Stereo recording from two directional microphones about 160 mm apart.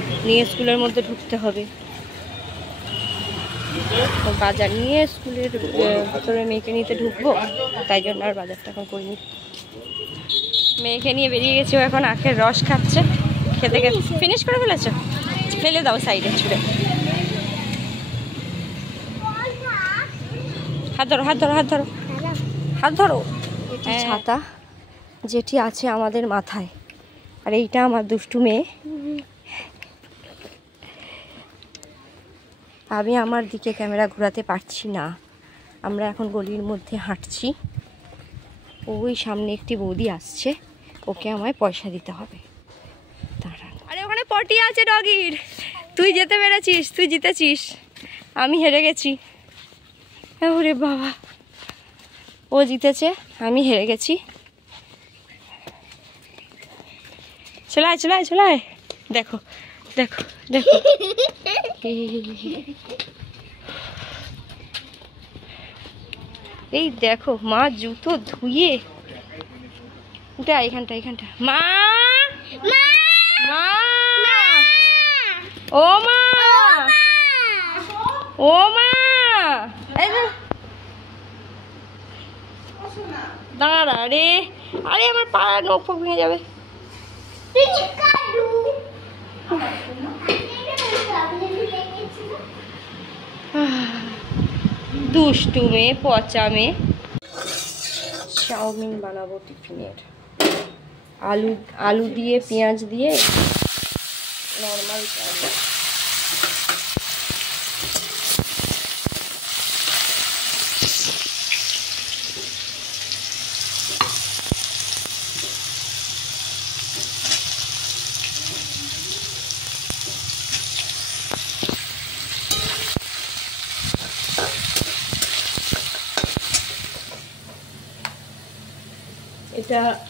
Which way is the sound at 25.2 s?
20° right (ahead or behind).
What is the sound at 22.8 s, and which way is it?
A woman's voice, 10° right (ahead or behind).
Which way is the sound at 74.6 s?
85° right.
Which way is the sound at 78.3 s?
10° right (ahead or behind).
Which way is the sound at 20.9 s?
5° right (ahead or behind).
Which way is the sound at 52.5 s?
10° right (ahead or behind).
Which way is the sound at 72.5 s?
70° right (ahead or behind).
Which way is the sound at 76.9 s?
70° right (ahead or behind).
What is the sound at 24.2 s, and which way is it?
Speech, 5° left (ahead or behind).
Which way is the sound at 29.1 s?
5° right (ahead or behind).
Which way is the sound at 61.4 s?
80° right.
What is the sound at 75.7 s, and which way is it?
Speech, 10° right (ahead or behind).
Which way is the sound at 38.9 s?
Centre (ahead or behind).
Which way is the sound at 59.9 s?
10° right (ahead or behind).